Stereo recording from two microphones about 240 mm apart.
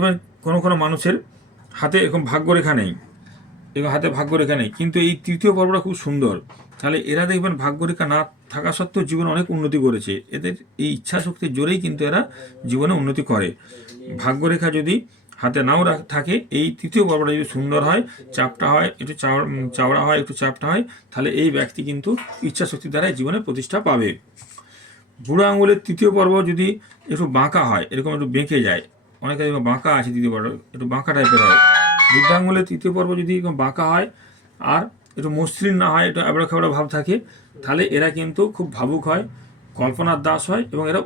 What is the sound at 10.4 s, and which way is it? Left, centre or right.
Speech, right.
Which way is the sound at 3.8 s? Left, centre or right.
Right.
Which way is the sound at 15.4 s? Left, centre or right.
Right.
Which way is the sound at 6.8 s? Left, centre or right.
Right.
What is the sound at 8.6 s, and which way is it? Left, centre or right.
Speech, right.